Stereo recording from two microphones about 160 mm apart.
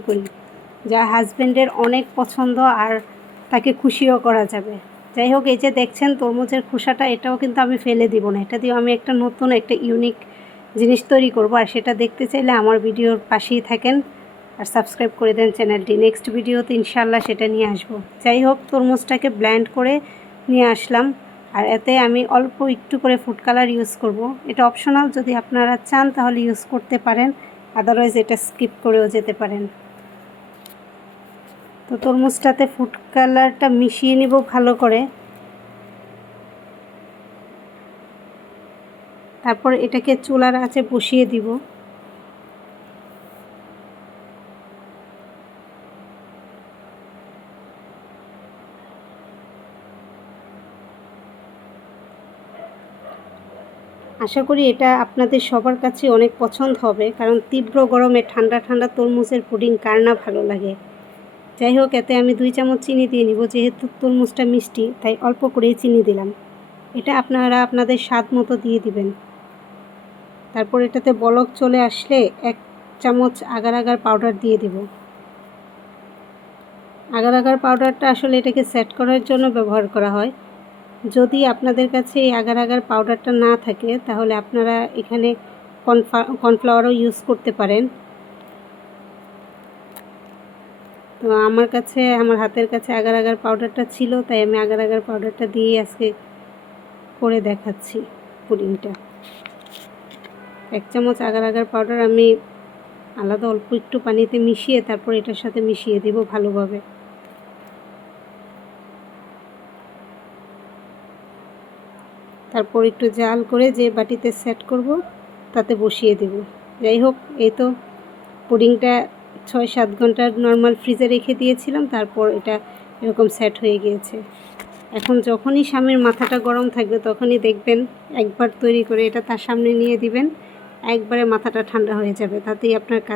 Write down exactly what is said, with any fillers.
করি, যা হাজব্যান্ডের অনেক পছন্দ আর তাকে খুশিও করা যাবে। যাই হোক, এই যে দেখছেন তরমুজের খোসাটা, এটাও কিন্তু আমি ফেলে দিব না, এটা দিয়েও আমি একটা নতুন একটা ইউনিক জিনিস তৈরি করব। আর সেটা দেখতে চাইলে আমার ভিডিওর পাশেই থাকেন আর সাবস্ক্রাইব করে দেন চ্যানেলটি। নেক্সট ভিডিওতে ইনশাল্লাহ সেটা নিয়ে আসব। যাই হোক, তরমুজটাকে ব্লেন্ড করে নিয়ে আসলাম, আর এতে আমি অল্প একটু করে ফুড কালার ইউজ করব। এটা অপশনাল, যদি আপনারা চান তাহলে ইউজ করতে পারেন, আদারওয়াইজ এটা স্কিপ করেও যেতে পারেন। তো তরমুজটাতে ফুড কালারটা মিশিয়ে নিব ভালো করে। তারপর এটাকে চুলার আঁচে বসিয়ে দিব। আশা করি এটা আপনাদের সবার কাছে অনেক পছন্দ হবে, কারণ তীব্র গরমে ঠান্ডা ঠান্ডা তরমুজের পুডিং কার না ভালো লাগে। যাই হোক, এতে আমি দুই চামচ চিনি দিয়ে নিব, যেহেতু তরমুজটা মিষ্টি তাই অল্প করেই চিনি দিলাম। এটা আপনারা আপনাদের স্বাদ মতো দিয়ে দিবেন। তারপর এটাতে বলক চলে আসলে এক চামচ আগার আগার পাউডার দিয়ে দেব। আগার আগার পাউডারটা আসলে এটাকে সেট করার জন্য ব্যবহার করা হয়। যদি আপনাদের কাছে এই আগার আগার পাউডারটা না থাকে তাহলে আপনারা এখানে কর্নফ্লাওয়ারও ইউজ করতে পারেন। তো আমার কাছে আমার হাতের কাছে আগার আগার পাউডারটা ছিল, তাই আমি আগার আগার পাউডারটা দিয়ে আজকে করে দেখাচ্ছি পুডিংটা। এক চামচ আগার আগার পাউডার আমি আলাদা অল্প একটু পানিতে মিশিয়ে তারপর এটার সাথে মিশিয়ে দেব ভালোভাবে। তারপর একটু জাল করে যে বাটিতে সেট করব তাতে বসিয়ে দেব। যাই হোক, এই তো পুডিংটা ছয় সাত ঘন্টা নর্মাল ফ্রিজে রেখে দিয়েছিলাম, তারপর এটা এরকম সেট হয়ে গিয়েছে। এখন যখনই স্বামীর মাথাটা গরম থাকবে তখনই দেখবেন একবার তৈরি করে এটা তার সামনে নিয়ে দিবেন, একবারে মাথাটা ঠান্ডা হয়ে যাবে, তাতেই আপনার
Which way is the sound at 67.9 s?
40° right (ahead or behind).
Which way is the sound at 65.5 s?
10° left (ahead or behind).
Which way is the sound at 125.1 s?
5° left (ahead or behind).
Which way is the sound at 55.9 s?
30° right (ahead or behind).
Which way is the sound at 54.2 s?
10° left (ahead or behind).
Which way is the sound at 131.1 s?
5° right (ahead or behind).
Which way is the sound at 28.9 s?
20° left (ahead or behind).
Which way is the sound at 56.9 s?
5° left (ahead or behind).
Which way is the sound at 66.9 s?
5° left (ahead or behind).